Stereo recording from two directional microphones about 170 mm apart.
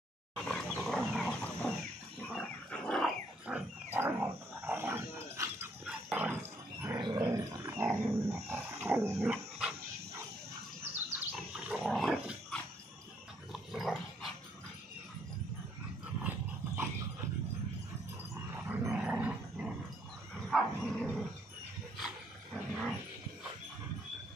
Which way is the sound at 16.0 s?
10° right (ahead or behind).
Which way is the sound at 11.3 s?
5° right (ahead or behind).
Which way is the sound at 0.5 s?
5° left (ahead or behind).